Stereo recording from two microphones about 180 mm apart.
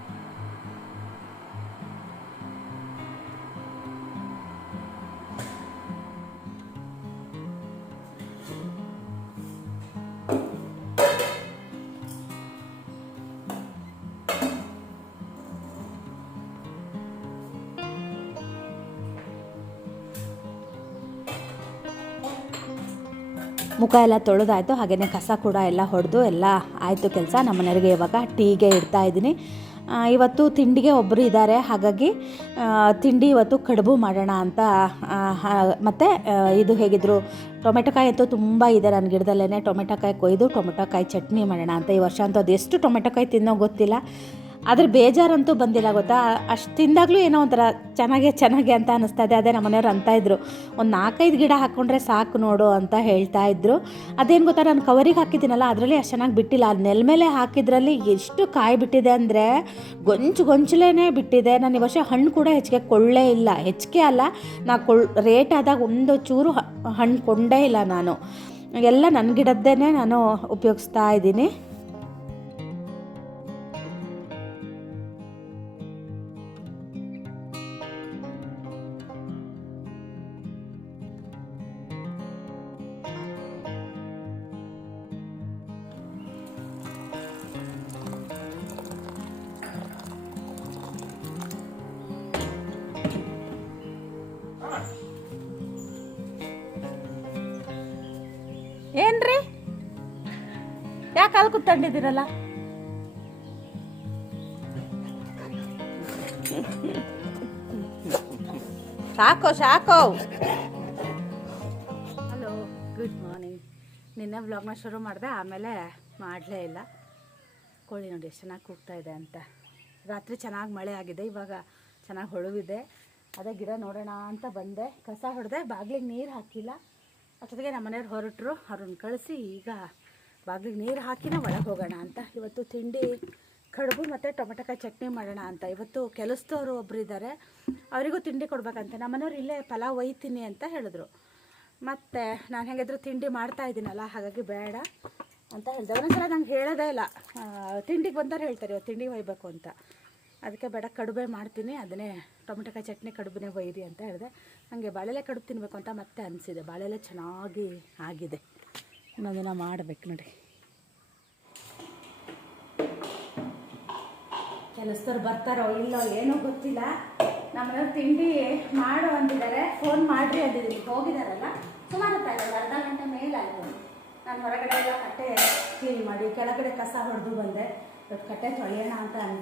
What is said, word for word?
ಮುಖ ಎಲ್ಲ ತೊಳೆದಾಯಿತು, ಹಾಗೆಯೇ ಕಸ ಕೂಡ ಎಲ್ಲ ಹೊಡೆದು ಎಲ್ಲ ಆಯಿತು ಕೆಲಸ. ನಮ್ಮ ಮನೆಯವರಿಗೆ ಇವಾಗ ಟೀಗೆ ಇಡ್ತಾ ಇದ್ದೀನಿ. ಇವತ್ತು ತಿಂಡಿಗೆ ಒಬ್ಬರು ಇದ್ದಾರೆ, ಹಾಗಾಗಿ ತಿಂಡಿ ಇವತ್ತು ಕಡುಬು ಮಾಡೋಣ ಅಂತ. ಮತ್ತು ಇದು ಹೇಗಿದ್ರು ಟೊಮೆಟೊಕಾಯಿ ಅಂತೂ ತುಂಬ ಇದೆ ನನ್ನ ಗಿಡದಲ್ಲೇ. ಟೊಮೆಟೊಕಾಯಿ ಕೊಯ್ದು ಟೊಮೆಟೊಕಾಯಿ ಚಟ್ನಿ ಮಾಡೋಣ ಅಂತ. ಈ ವರ್ಷ ಅಂತೂ ಅದೆಷ್ಟು ಟೊಮೆಟೊಕಾಯಿ ತಿನ್ನೋ ಗೊತ್ತಿಲ್ಲ, ಅದ್ರ ಬೇಜಾರಂತೂ ಬಂದಿಲ್ಲ ಗೊತ್ತಾ. ಅಷ್ಟು ತಿಂದಾಗಲೂ ಏನೋ ಒಂಥರ ಚೆನ್ನಾಗೆ ಚೆನ್ನಾಗೆ ಅಂತ ಅನ್ನಿಸ್ತಾ ಇದೆ. ಅದೇ ನಮ್ಮ ಮನೆಯವ್ರು ಅಂತಾಯಿದ್ರು, ಒಂದು ನಾಲ್ಕೈದು ಗಿಡ ಹಾಕ್ಕೊಂಡ್ರೆ ಸಾಕು ನೋಡು ಅಂತ ಹೇಳ್ತಾ ಇದ್ರು. ಅದೇನು ಗೊತ್ತಾ, ನಾನು ಕವರಿಗೆ ಹಾಕಿದ್ದೀನಲ್ಲ ಅದರಲ್ಲಿ ಅಷ್ಟು ಚೆನ್ನಾಗಿ ಬಿಟ್ಟಿಲ್ಲ. ಅದು ನೆಲ ಮೇಲೆ ಹಾಕಿದ್ರಲ್ಲಿ ಎಷ್ಟು ಕಾಯಿ ಬಿಟ್ಟಿದೆ ಅಂದರೆ ಗೊಂಚು ಗೊಂಚಲೇ ಬಿಟ್ಟಿದೆ. ನಾನು ಈ ವರ್ಷ ಹಣ್ಣು ಕೂಡ ಹೆಚ್ಚಿಗೆ ಕೊಳ್ಳೇ ಇಲ್ಲ. ಹೆಚ್ಚಿಗೆ ಅಲ್ಲ, ನಾ ಕೊಳ್ಳ ರೇಟ್ ಆದಾಗ ಒಂದು ಚೂರು ಹಣ್ಣು ಕೊಂಡೇ ಇಲ್ಲ. ನಾನು ಎಲ್ಲ ನನ್ನ ಗಿಡದ್ದೇ ನಾನು ಉಪಯೋಗಿಸ್ತಾ ಇದ್ದೀನಿ. ಏನ್ರಿ ಯಾಕೆ ಅಲ್ಲಿ ಕೂತ್ಕೊಂಡಿದ್ದೀರಲ್ಲ? ಸಾಕೋ ಸಾಕೋ. Hello, good morning. ನಿನ್ನೆ ವ್ಲಾಗ್ನ ಶುರು ಮಾಡಿದೆ, ಆಮೇಲೆ ಮಾಡಲೇ ಇಲ್ಲ. ಕೋಳಿ ನೋಡಿ ಎಷ್ಟು ಚೆನ್ನಾಗಿ ಕೂಗ್ತಾ ಇದೆ ಅಂತ. ರಾತ್ರಿ ಚೆನ್ನಾಗಿ ಮಳೆ ಆಗಿದೆ, ಇವಾಗ ಚೆನ್ನಾಗಿ ಹೊಳವಿದೆ. ಅದೇ ಗಿಡ ನೋಡೋಣ ಅಂತ ಬಂದೆ. ಕಸ ಹೊಡೆದೆ, ಬಾಗಿಲಿಗೆ ನೀರು ಹಾಕಿಲ್ಲ. ಅಷ್ಟೊತ್ತಿಗೆ ನಮ್ಮ ಮನೆಯವ್ರು ಹೊರಟರು, ಅವ್ರನ್ನ ಕಳಿಸಿ ಈಗ ಬಾಗಿಲಿಗೆ ನೀರು ಹಾಕಿನ ಒಳಗೆ ಹೋಗೋಣ ಅಂತ. ಇವತ್ತು ತಿಂಡಿ ಕಡುಬು ಮತ್ತು ಟೊಮೆಟೊಕಾಯಿ ಚಟ್ನಿ ಮಾಡೋಣ ಅಂತ. ಇವತ್ತು ಕೆಲಸದವರು ಒಬ್ಬರು ಇದ್ದಾರೆ, ಅವರಿಗೂ ತಿಂಡಿ ಕೊಡ್ಬೇಕಂತ. ನಮ್ಮ ಮನೆಯವ್ರು ಇಲ್ಲೇ ಪಲಾವ್ ಒಯ್ತೀನಿ ಅಂತ ಹೇಳಿದ್ರು. ಮತ್ತು ನಾನು ಹೇಗಿದ್ರು ತಿಂಡಿ ಮಾಡ್ತಾ ಇದ್ದೀನಲ್ಲ, ಹಾಗಾಗಿ ಬೇಡ ಅಂತ ಹೇಳಿದೆ. ಒಂದೊಂದ್ಸಲ ನಂಗೆ ಹೇಳೋದೇ ಇಲ್ಲ, ತಿಂಡಿಗೆ ಬಂದವ್ರು ಹೇಳ್ತಾರೆ ಇವತ್ತು ತಿಂಡಿ ಒಯ್ಬೇಕು ಅಂತ. ಅದಕ್ಕೆ ಬೇಡ, ಕಡುಬೇ ಮಾಡ್ತೀನಿ, ಅದನ್ನೇ ಟೊಮೆಟೊಕಾಯಿ ಚಟ್ನಿ ಕಡುಬನ್ನೇ ಒಯ್ಯಿರಿ ಅಂತ ಹೇಳಿದೆ. ನನಗೆ ಬಾಳೆಲೆ ಕಡುಬು ತಿನ್ನಬೇಕು ಅಂತ ಮತ್ತೆ ಅನಿಸಿದೆ. ಬಾಳೆಲೆ ಚೆನ್ನಾಗಿ ಆಗಿದೆ, ಇನ್ನೊಂದಿನ ಮಾಡಬೇಕು ನೋಡಿ. ಕೆಲಸದವ್ರು ಬರ್ತಾರೋ ಇಲ್ಲೋ ಏನೂ ಗೊತ್ತಿಲ್ಲ. ನಮ್ಮನೆಯವ್ರು ತಿಂಡಿ ಮಾಡು ಅಂದಿದ್ದಾರೆ, ಫೋನ್ ಮಾಡಿರಿ ಅಂದಿದ್ದೀನಿ. ಹೋಗಿದ್ದಾರಲ್ಲ, ಸುಮಾರು ಹೊತ್ತಾಗಲ್ಲ, ಅರ್ಧ ಗಂಟೆ ಮೇಲಾಯಿತು. ನಾನು ಹೊರಗಡೆ ಎಲ್ಲ ಕಟ್ಟೆ ಕ್ಲೀನ್ ಮಾಡಿ ಕೆಳಗಡೆ ಕಸ ಹೊಡೆದು ಬಂದೆ. ಇವತ್ತು ಕಟ್ಟೆ ತೊಳೆಯೋಣ ಅಂತ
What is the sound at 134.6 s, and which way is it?
Speech, 5° left (ahead or behind).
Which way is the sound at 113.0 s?
Centre (ahead or behind).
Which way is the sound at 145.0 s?
30° left (ahead or behind).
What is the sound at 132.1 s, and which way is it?
Speech, 15° left (ahead or behind).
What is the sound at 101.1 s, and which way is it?
Speech, 10° right (ahead or behind).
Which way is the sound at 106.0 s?
Centre (ahead or behind).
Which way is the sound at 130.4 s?
10° left (ahead or behind).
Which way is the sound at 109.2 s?
5° left (ahead or behind).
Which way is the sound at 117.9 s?
5° left (ahead or behind).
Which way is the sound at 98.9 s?
10° right (ahead or behind).